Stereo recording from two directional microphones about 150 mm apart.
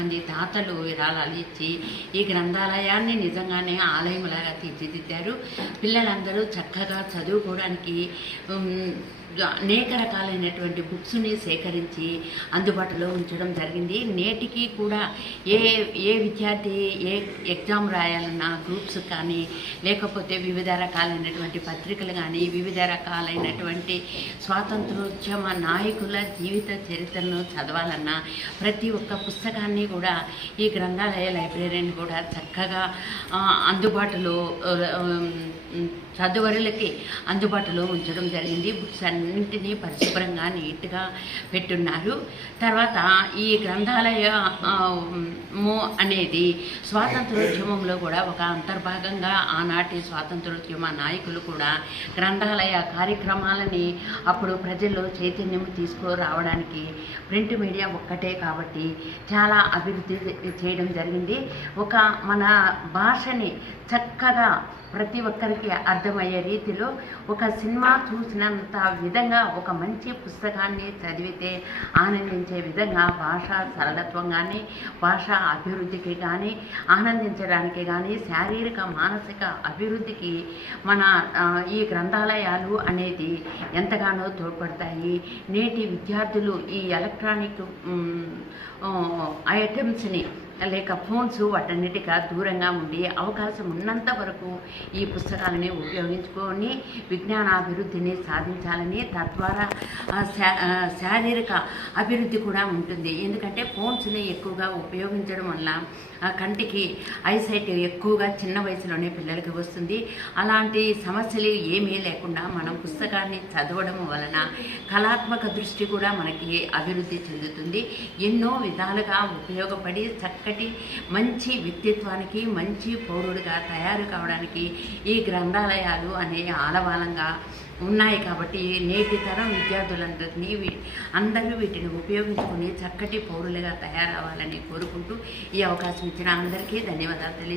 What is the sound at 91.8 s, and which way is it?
Speech, 15° right (ahead or behind).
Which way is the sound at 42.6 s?
5° left (ahead or behind).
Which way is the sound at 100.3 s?
5° left (ahead or behind).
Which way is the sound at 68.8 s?
15° right (ahead or behind).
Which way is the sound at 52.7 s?
20° right (ahead or behind).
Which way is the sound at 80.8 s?
15° right (ahead or behind).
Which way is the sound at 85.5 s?
15° right (ahead or behind).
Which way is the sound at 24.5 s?
5° right (ahead or behind).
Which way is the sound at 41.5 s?
5° left (ahead or behind).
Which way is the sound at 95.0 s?
15° right (ahead or behind).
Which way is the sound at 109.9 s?
15° right (ahead or behind).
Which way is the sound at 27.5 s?
5° left (ahead or behind).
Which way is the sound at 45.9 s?
5° left (ahead or behind).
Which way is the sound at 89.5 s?
15° right (ahead or behind).